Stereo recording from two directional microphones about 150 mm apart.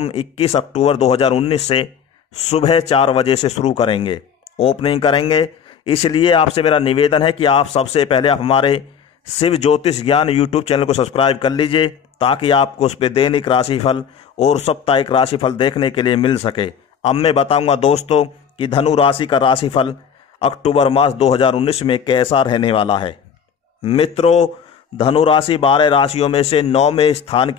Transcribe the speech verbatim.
हम इक्कीस अक्टूबर दो हज़ार उन्नीस से सुबह चार बजे से शुरू करेंगे, ओपनिंग करेंगे। इसलिए आपसे मेरा निवेदन है कि आप सबसे पहले आप हमारे शिव ज्योतिष ज्ञान यूट्यूब चैनल को सब्सक्राइब कर लीजिए, ताकि आपको उस पर दैनिक राशिफल और साप्ताहिक राशिफल देखने के लिए मिल सके। अब मैं बताऊंगा दोस्तों कि धनु राशि का राशिफल अक्टूबर मास दो हज़ार उन्नीस में कैसा रहने वाला है। मित्रों, धनु राशि बारह राशियों में से नौवें स्थान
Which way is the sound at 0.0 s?
40° left (ahead or behind).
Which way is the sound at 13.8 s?
40° left (ahead or behind).